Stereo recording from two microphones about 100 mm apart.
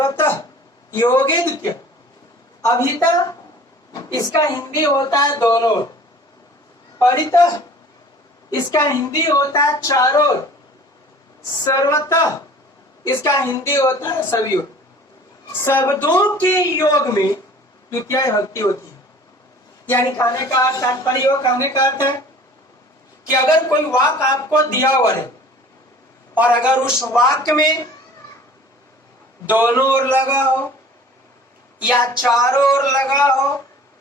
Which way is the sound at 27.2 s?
35° left (ahead or behind).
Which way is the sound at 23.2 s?
40° left (ahead or behind).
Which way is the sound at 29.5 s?
20° right (ahead or behind).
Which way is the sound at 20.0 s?
35° left (ahead or behind).